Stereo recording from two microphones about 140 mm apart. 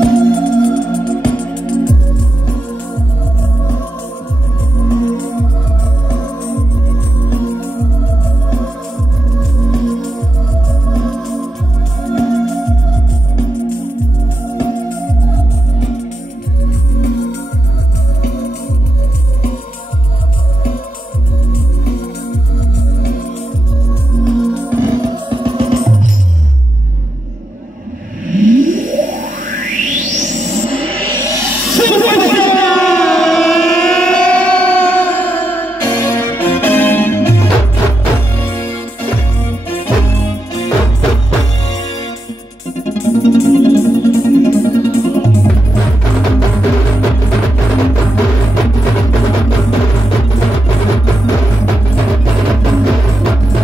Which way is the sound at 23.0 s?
90° left.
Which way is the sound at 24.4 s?
10° right (ahead or behind).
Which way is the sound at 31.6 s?
Centre (ahead or behind).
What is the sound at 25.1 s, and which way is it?
Music, 35° right (ahead or behind).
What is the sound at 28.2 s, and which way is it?
Music, 75° right (ahead or behind).